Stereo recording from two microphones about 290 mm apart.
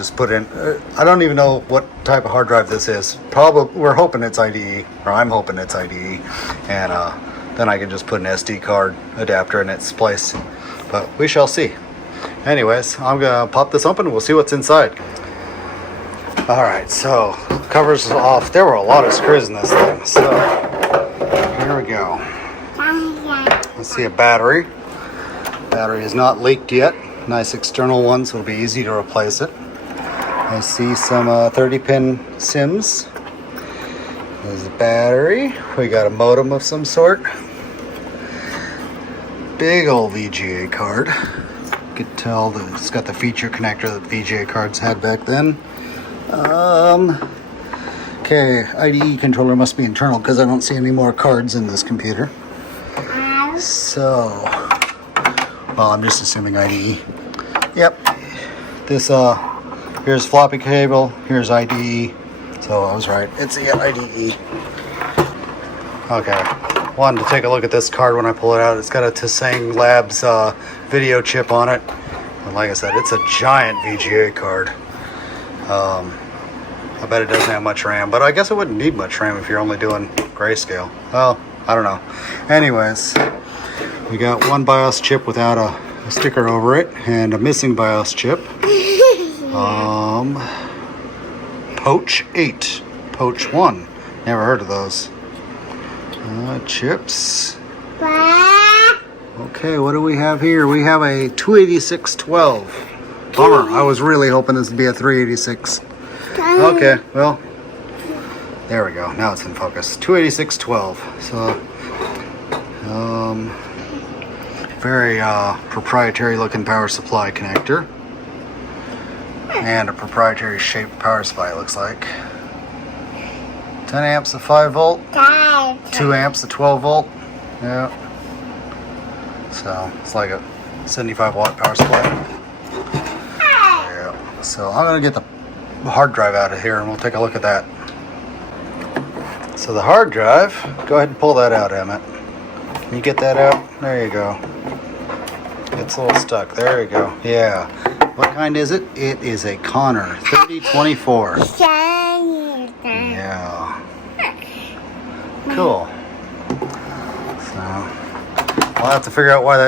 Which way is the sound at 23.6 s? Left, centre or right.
Centre.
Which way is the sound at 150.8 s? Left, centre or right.
Centre.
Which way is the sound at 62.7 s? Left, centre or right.
Centre.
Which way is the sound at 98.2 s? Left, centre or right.
Left.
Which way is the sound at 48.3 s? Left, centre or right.
Centre.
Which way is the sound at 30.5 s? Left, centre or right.
Centre.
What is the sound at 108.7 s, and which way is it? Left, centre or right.
Speech, centre.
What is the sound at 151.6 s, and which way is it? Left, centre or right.
Child singing, left.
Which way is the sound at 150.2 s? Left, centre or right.
Left.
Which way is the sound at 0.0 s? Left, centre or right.
Centre.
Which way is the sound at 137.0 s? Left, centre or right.
Centre.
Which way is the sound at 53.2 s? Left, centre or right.
Centre.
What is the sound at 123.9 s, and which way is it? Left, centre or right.
Speech, centre.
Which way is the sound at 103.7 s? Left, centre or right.
Centre.